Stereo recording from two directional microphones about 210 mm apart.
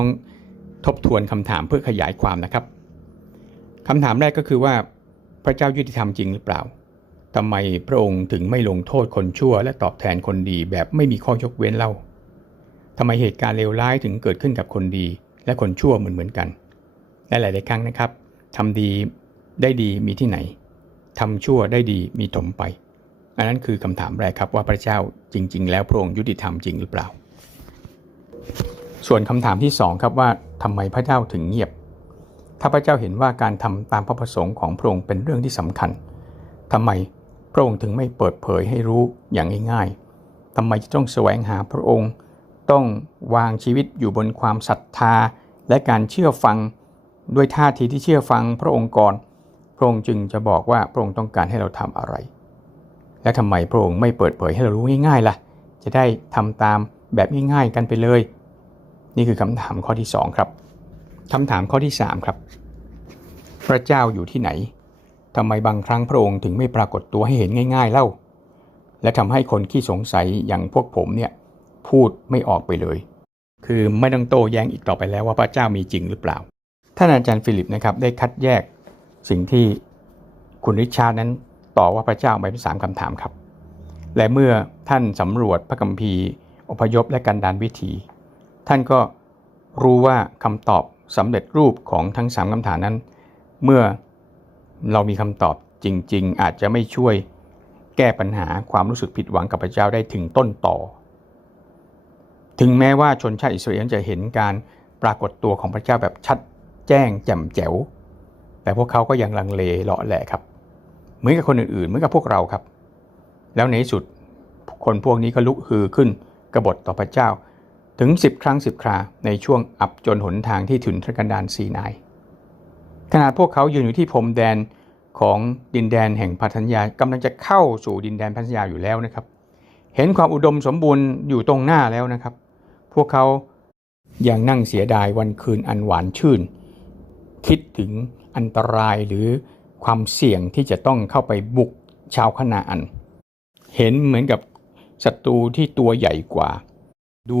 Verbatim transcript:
ทบทวนคำถามเพื่อขยายความนะครับคำถามแรกก็คือว่าพระเจ้ายุติธรรมจริงหรือเปล่าทำไมพระองค์ถึงไม่ลงโทษคนชั่วและตอบแทนคนดีแบบไม่มีข้อยกเว้นเล่าทำไมเหตุการณ์เลวร้ายถึงเกิดขึ้นกับคนดีและคนชั่วเหมือนเหมือนกันและหลายๆครั้งนะครับทำดีได้ดีมีที่ไหนทำชั่วได้ดีมีถมไปอันนั้นคือคำถามแรกครับว่าพระเจ้าจริงๆแล้วพระองค์ยุติธรรมจริงหรือเปล่าส่วนคำถามที่สองครับว่าทำไมพระเจ้าถึงเงียบถ้าพระเจ้าเห็นว่าการทำตามพระประสงค์ของพระองค์เป็นเรื่องที่สำคัญทำไมพระองค์ถึงไม่เปิดเผยให้รู้อย่างง่ายๆทำไมจะต้องแสวงหาพระองค์ต้องวางชีวิตอยู่บนความศรัทธาและการเชื่อฟังด้วยท่าทีที่เชื่อฟังพระองค์ก่อนพระองค์จึงจะบอกว่าพระองค์ต้องการให้เราทำอะไรและทำไมพระองค์ไม่เปิดเผยให้เรารู้ง่ายๆล่ะจะได้ทำตามแบบง่ายๆกันไปเลยนี่คือคำถามข้อที่สองครับคำถามข้อที่สามครับพระเจ้าอยู่ที่ไหนทำไมบางครั้งพระองค์ถึงไม่ปรากฏตัวให้เห็นง่ายๆเล่าและทำให้คนขี้สงสัยอย่างพวกผมเนี่ยพูดไม่ออกไปเลยคือไม่ต้องโต้แย้งอีกต่อไปแล้วว่าพระเจ้ามีจริงหรือเปล่าท่านอาจารย์ฟิลิปนะครับได้คัดแยกสิ่งที่คุณริชาร์ดนั้นต่อว่าพระเจ้าไปเป็นสามคำถามครับและเมื่อท่านสำรวจพระคัมภีร์อพยพและกันดารวิถีท่านก็รู้ว่าคำตอบสำเร็จรูปของทั้งสามคำถามนั้นเมื่อเรามีคำตอบจริงๆอาจจะไม่ช่วยแก้ปัญหาความรู้สึกผิดหวังกับพระเจ้าได้ถึงต้นต่อถึงแม้ว่าชนชาติอิสราเอลจะเห็นการปรากฏตัวของพระเจ้าแบบชัดแจ้งแจ่มแจ๋วแต่พวกเขาก็ยังลังเลเลาะแหละครับเหมือนกับคนอื่นๆเหมือนกับพวกเราครับแล้วในที่สุดคนพวกนี้ก็ลุกฮือขึ้นกบฏต่อพระเจ้าถึงสิบครั้งสิบคราในช่วงอับจนหนทางที่ถึงทุรกันดารซีนายขณะพวกเขายืนอยู่ที่พรมแดนของดินแดนแห่งพันธสัญญากำลังจะเข้าสู่ดินแดนพันธสัญญาอยู่แล้วนะครับเห็นความอุดมสมบูรณ์อยู่ตรงหน้าแล้วนะครับพวกเขายังนั่งเสียดายวันคืนอันหวานชื่นคิดถึงอันตรายหรือความเสี่ยงที่จะต้องเข้าไปบุกชาวคานาอันเห็นเหมือนกับศัตรูที่ตัวใหญ่กว่าดู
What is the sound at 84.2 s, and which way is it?
Speech, 5° right (ahead or behind).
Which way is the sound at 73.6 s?
10° right (ahead or behind).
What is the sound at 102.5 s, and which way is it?
Speech, 5° right (ahead or behind).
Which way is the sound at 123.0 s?
Centre (ahead or behind).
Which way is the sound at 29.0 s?
Centre (ahead or behind).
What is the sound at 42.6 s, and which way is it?
Speech, centre (ahead or behind).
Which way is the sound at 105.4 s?
Centre (ahead or behind).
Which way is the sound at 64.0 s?
Centre (ahead or behind).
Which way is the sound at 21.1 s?
15° right (ahead or behind).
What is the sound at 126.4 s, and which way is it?
Speech, centre (ahead or behind).